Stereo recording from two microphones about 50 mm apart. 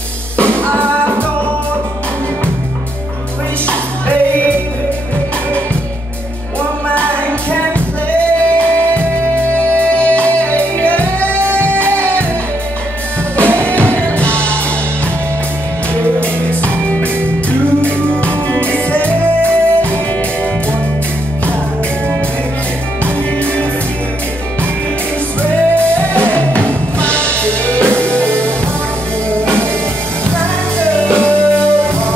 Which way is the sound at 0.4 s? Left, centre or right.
Right.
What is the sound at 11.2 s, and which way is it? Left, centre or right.
Music, right.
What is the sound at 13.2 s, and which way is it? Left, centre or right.
Music, right.